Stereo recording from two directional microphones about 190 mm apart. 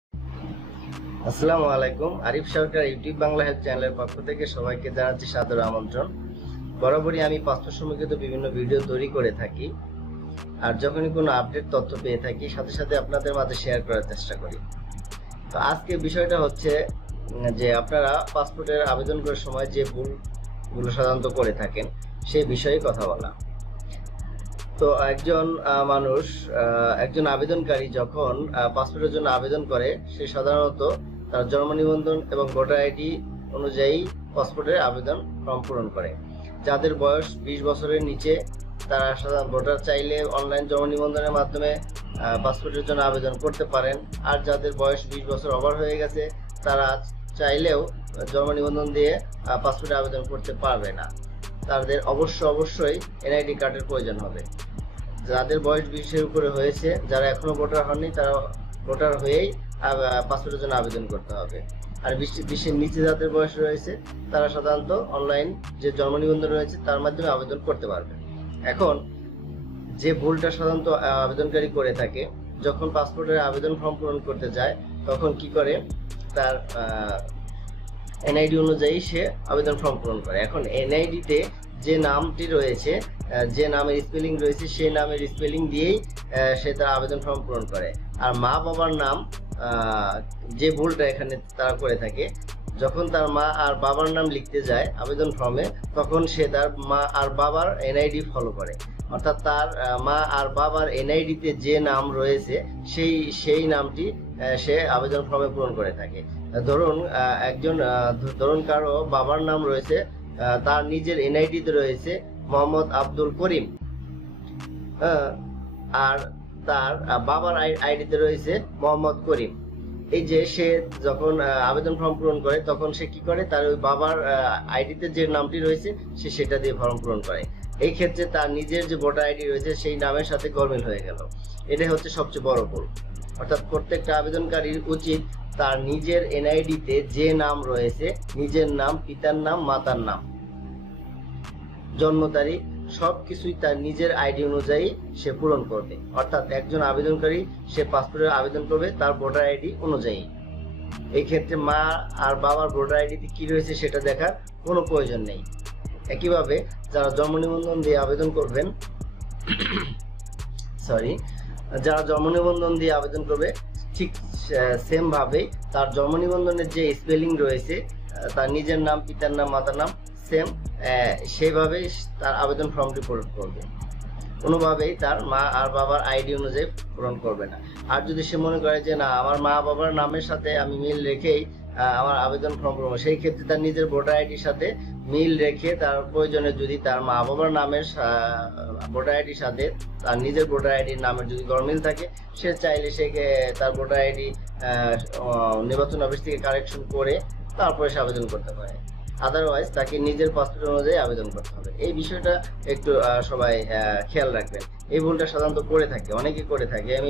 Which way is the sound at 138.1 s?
Centre (ahead or behind).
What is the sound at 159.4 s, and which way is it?
Music, 15° right (ahead or behind).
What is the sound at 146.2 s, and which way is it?
Speech, centre (ahead or behind).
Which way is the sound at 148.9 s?
5° right (ahead or behind).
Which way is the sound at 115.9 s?
5° right (ahead or behind).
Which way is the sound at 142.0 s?
5° right (ahead or behind).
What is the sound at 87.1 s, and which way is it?
Speech, centre (ahead or behind).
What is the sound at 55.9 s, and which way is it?
Speech, centre (ahead or behind).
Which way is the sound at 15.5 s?
Centre (ahead or behind).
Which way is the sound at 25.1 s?
10° right (ahead or behind).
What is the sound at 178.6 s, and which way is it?
A man's voice, 5° right (ahead or behind).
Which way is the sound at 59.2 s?
Centre (ahead or behind).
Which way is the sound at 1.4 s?
5° right (ahead or behind).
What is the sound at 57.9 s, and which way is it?
Speech, 15° right (ahead or behind).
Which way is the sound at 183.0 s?
5° right (ahead or behind).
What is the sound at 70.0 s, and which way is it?
A man's voice, 5° right (ahead or behind).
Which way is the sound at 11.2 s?
5° right (ahead or behind).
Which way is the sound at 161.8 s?
Centre (ahead or behind).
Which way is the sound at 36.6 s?
5° right (ahead or behind).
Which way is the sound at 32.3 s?
Centre (ahead or behind).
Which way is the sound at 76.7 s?
35° right (ahead or behind).